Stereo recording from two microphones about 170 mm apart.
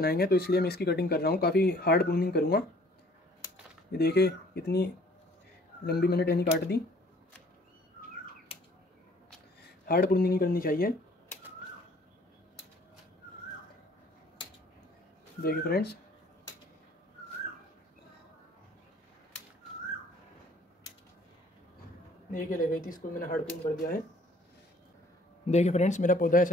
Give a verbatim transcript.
बनाएंगे तो इसलिए मैं इसकी कटिंग कर रहा हूँ। काफ़ी हार्ड प्रूनिंग करूँगा। ये देखिए इतनी लंबी मैंने टहनी काट दी। हार्ड प्रूनिंग ही करनी चाहिए। देखिए फ्रेंड्स, देखिए रह गई थी, इसको मैंने हार्ड प्रून कर दिया है। देखिए फ्रेंड्स, मेरा पौधा ऐसे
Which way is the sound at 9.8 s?
65° left (ahead or behind).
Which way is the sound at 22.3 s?
55° left (ahead or behind).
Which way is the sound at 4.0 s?
75° left (ahead or behind).